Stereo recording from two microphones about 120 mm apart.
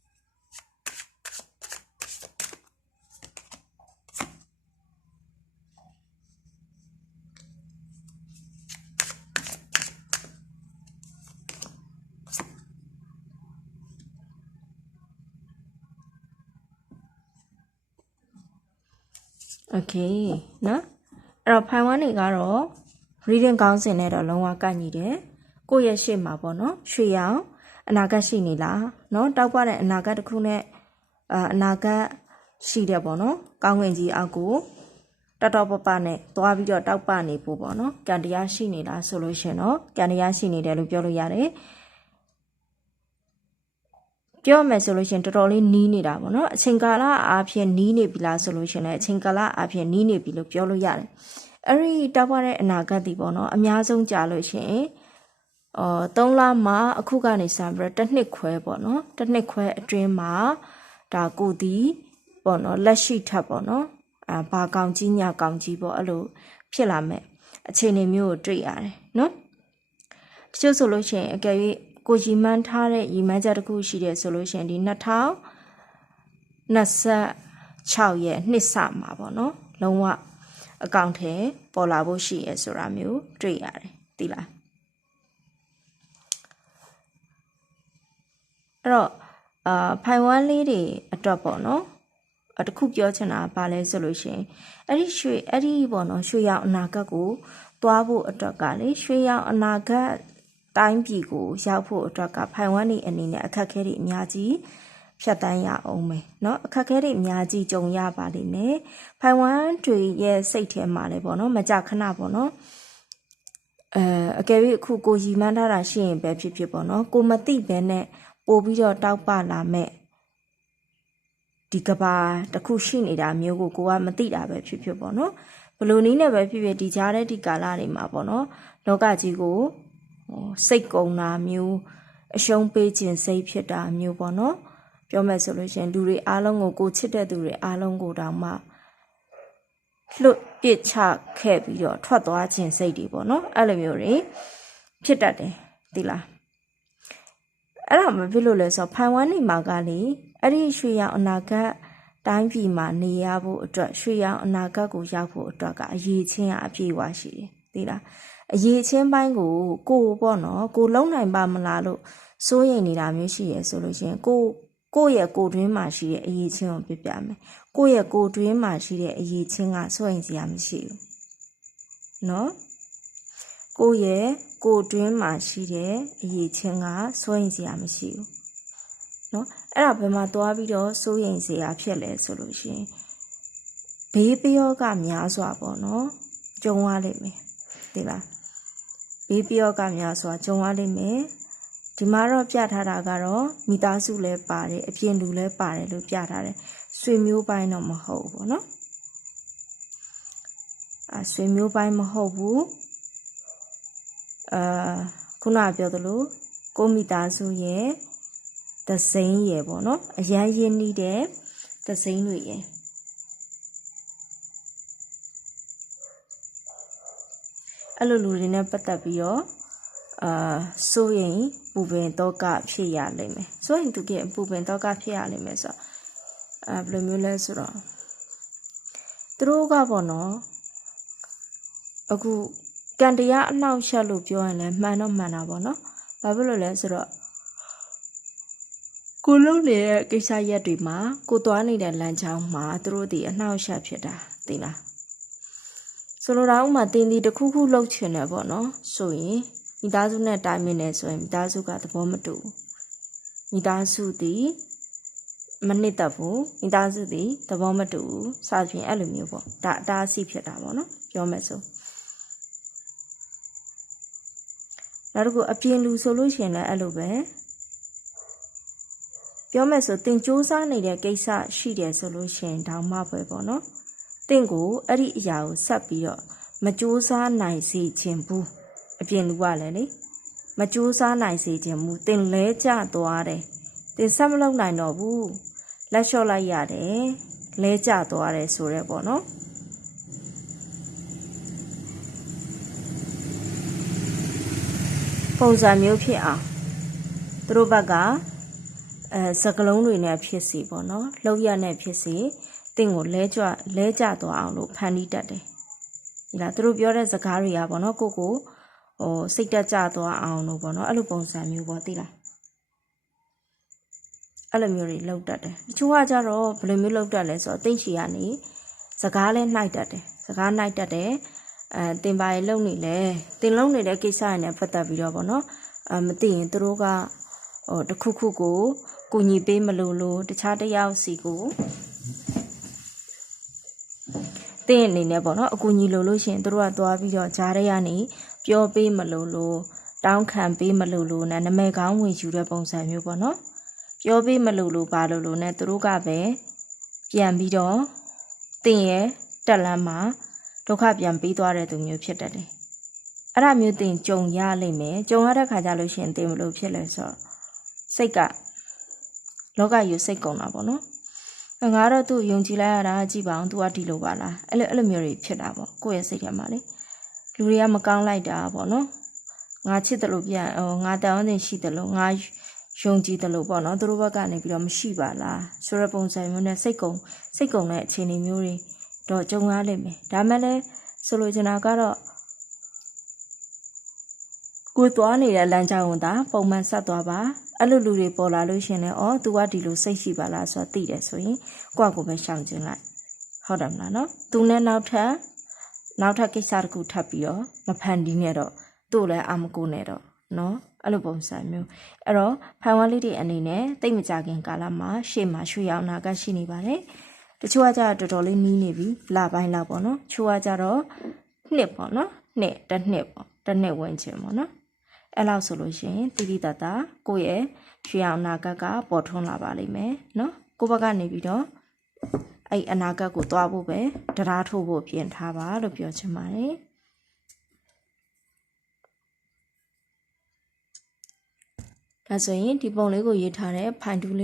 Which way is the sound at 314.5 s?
15° right (ahead or behind).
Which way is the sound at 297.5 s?
20° right (ahead or behind).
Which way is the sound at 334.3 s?
15° right (ahead or behind).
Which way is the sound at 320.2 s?
15° right (ahead or behind).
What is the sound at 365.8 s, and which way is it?
Speech, 10° right (ahead or behind).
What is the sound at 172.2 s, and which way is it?
A woman's voice, 20° right (ahead or behind).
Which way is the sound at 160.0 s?
25° right (ahead or behind).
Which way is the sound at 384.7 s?
15° right (ahead or behind).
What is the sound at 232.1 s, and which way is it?
Speech, 25° right (ahead or behind).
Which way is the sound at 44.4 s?
15° right (ahead or behind).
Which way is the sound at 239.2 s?
5° right (ahead or behind).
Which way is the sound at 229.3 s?
30° right (ahead or behind).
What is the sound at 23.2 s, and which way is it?
A woman's voice, 20° right (ahead or behind).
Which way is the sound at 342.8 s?
5° right (ahead or behind).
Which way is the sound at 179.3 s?
15° right (ahead or behind).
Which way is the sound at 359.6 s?
10° right (ahead or behind).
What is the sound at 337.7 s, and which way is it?
Speech, centre (ahead or behind).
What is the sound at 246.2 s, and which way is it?
Speech, 15° right (ahead or behind).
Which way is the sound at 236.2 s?
20° right (ahead or behind).